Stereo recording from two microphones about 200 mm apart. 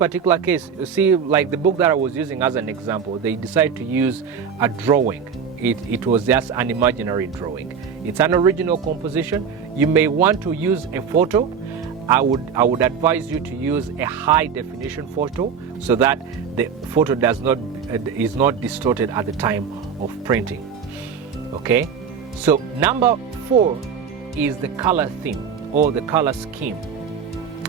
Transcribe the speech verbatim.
particular case, you see, like the book that I was using as an example, they decided to use a drawing. It, it was just an imaginary drawing. It's an original composition. You may want to use a photo. I would, I would advise you to use a high definition photo so that the photo does not, uh, is not distorted at the time of printing. Okay? So number four is the color theme or the color scheme.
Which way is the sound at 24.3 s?
10° right (ahead or behind).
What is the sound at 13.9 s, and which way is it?
Speech, 10° right (ahead or behind).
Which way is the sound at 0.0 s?
10° right (ahead or behind).